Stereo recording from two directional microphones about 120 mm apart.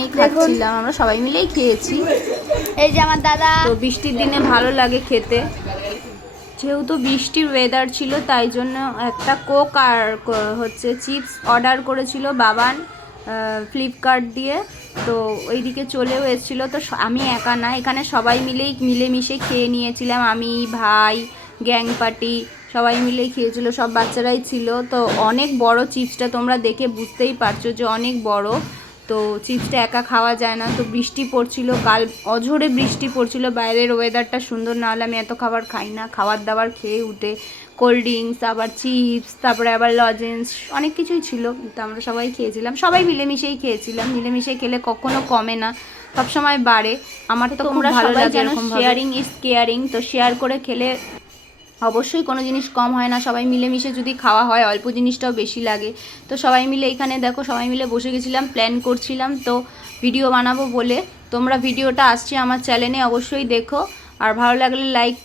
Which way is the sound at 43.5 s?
15° left (ahead or behind).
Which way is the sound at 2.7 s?
15° left (ahead or behind).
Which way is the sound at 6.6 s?
15° left (ahead or behind).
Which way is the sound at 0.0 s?
30° left (ahead or behind).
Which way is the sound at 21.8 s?
15° left (ahead or behind).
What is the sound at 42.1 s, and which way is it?
A woman's voice, 20° left (ahead or behind).